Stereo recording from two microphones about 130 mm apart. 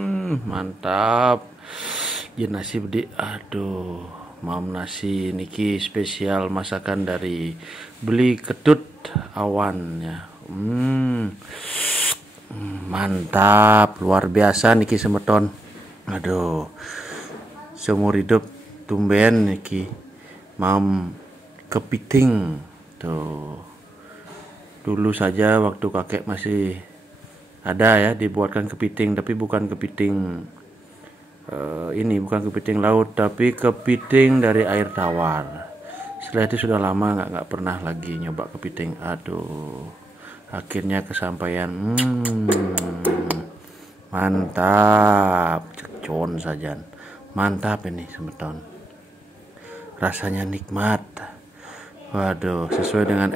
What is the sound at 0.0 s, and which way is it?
Speech, 5° left (ahead or behind).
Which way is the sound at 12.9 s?
5° right (ahead or behind).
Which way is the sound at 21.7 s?
20° right (ahead or behind).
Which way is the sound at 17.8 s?
5° right (ahead or behind).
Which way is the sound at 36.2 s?
15° right (ahead or behind).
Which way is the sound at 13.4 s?
15° right (ahead or behind).